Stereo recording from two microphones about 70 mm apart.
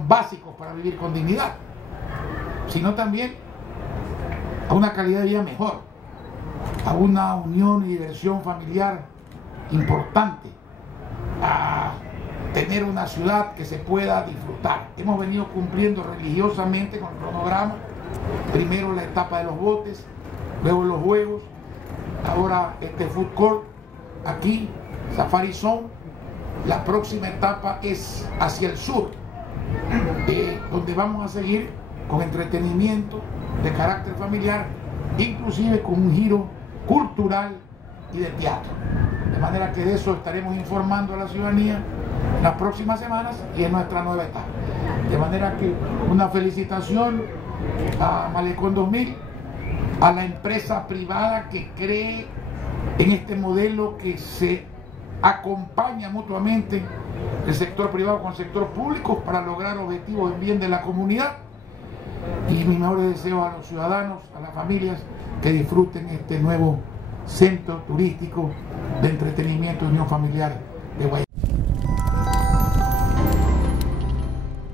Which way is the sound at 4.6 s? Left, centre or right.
Right.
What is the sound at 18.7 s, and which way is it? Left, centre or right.
A woman's voice, right.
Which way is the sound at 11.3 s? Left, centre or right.
Right.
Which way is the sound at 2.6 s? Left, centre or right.
Right.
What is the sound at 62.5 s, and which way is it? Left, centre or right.
Speech, right.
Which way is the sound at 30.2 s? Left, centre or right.
Right.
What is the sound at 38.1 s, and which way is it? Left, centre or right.
A man's voice, right.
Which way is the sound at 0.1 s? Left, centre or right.
Right.